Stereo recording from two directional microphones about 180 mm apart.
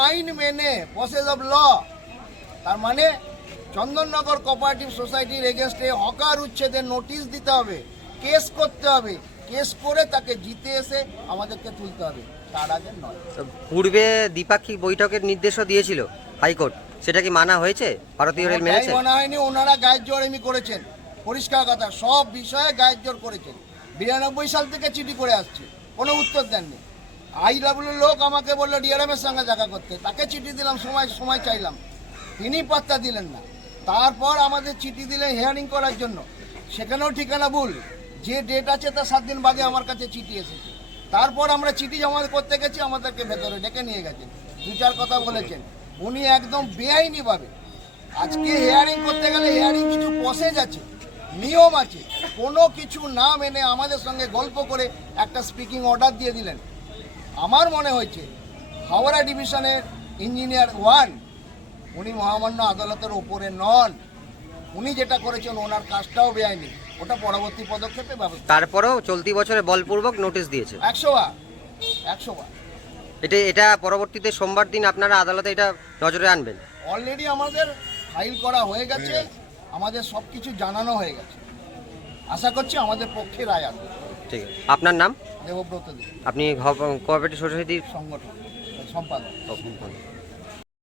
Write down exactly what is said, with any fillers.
আইন মেনে process of law, তার মানে চন্দননগর কোঅপারেটিভ সোসাইটির এগেনস্টে হকার উচ্ছেদের নোটিশ দিতে হবে, কেস করতে হবে, কেস করে তাকে জিতে এসে আমাদেরকে তুলতে হবে, তার আগে নয়। পূর্বে দ্বিপাক্ষিক বৈঠকের নির্দেশও দিয়েছিল হাইকোর্ট, সেটা কি মানা হয়েছে? ভারতীয় রেল মেনেছে? মানা হয়নি, ওনারা গায়ের জোর এমনি করেছেন, পরিষ্কার কথা, সব বিষয়ে গায়ের জোর করেছেন। বিরানব্বই সাল থেকে চিঠি করে আসছে, কোনো উত্তর দেননি। আই ডাব্লিউ লোক আমাকে বললো ডিআরএমের সঙ্গে দেখা করতে, তাকে চিঠি দিলাম, সময় সময় চাইলাম, তিনি পাত্তা দিলেন না। তারপর আমাদের চিঠি দিলেন হিয়ারিং করার জন্য, সেখানেও ঠিকানা ভুল, যে ডেট আছে তার সাত দিন বাদে আমার কাছে চিঠি এসেছে। তারপর আমরা চিঠি জমা করতে গেছি, আমাদেরকে ভেতরে ডেকে নিয়ে গেছেন, দু চার কথা বলেছেন। উনি একদম বেআইনিভাবে, আজকে হিয়ারিং করতে গেলে হিয়ারিং কিছু প্রসেস আছে, নিয়ম আছে, কোনো কিছু না মেনে আমাদের সঙ্গে গল্প করে একটা স্পিকিং অর্ডার দিয়ে দিলেন। আমার মনে হয়েছে হাওড়া ডিভিশনের ইঞ্জিনিয়ার ওয়ান, উনি মহামান্য আদালতের ওপরে নন, উনি যেটা করেছেন ওনার কাজটাও বেআইনি, ওটা পরবর্তী পদক্ষেপে ব্যবস্থা। তারপরেও চলতি বছরে বলপূর্বক নোটিশ দিয়েছে একশো বার একশো বার এটা এটা পরবর্তীতে সোমবার দিন আপনারা আদালতে এটা নজরে আনবেন? অলরেডি আমাদের ফাইল করা হয়ে গেছে, আমাদের সব কিছু জানানো হয়ে গেছে, আশা করছি আমাদের পক্ষে রায় আসবে। ঠিক আছে, আপনার নাম? দেবব্রত দে। আপনি কোঅপারেটিভ সোসাইটির সংগঠন সম্পাদক।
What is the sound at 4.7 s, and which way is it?
A man's voice, 35° right (ahead or behind).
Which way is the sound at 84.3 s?
5° left (ahead or behind).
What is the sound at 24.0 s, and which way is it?
A man's voice, 35° right (ahead or behind).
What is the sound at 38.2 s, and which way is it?
A man's voice, 35° right (ahead or behind).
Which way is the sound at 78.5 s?
35° right (ahead or behind).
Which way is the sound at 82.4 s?
35° right (ahead or behind).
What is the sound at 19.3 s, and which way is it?
A man's voice, 35° right (ahead or behind).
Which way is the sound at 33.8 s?
35° right (ahead or behind).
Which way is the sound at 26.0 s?
10° right (ahead or behind).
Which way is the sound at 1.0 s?
10° right (ahead or behind).